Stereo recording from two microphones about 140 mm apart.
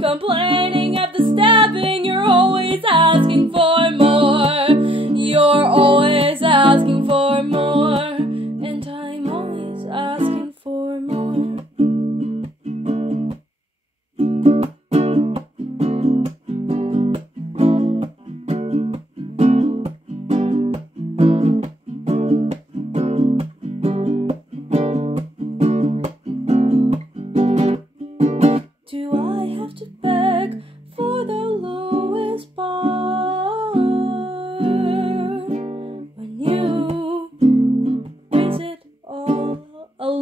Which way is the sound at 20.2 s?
50° right (ahead or behind).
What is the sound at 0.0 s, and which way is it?
Music, 40° right (ahead or behind).